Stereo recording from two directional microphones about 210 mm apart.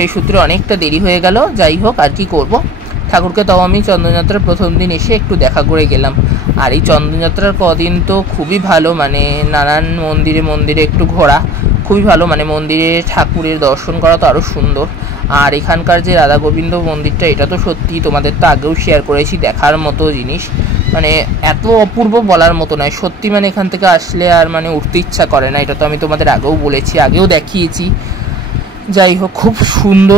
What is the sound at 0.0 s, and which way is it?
Speech, 10° right (ahead or behind).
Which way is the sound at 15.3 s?
15° right (ahead or behind).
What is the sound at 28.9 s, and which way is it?
Speech, 20° right (ahead or behind).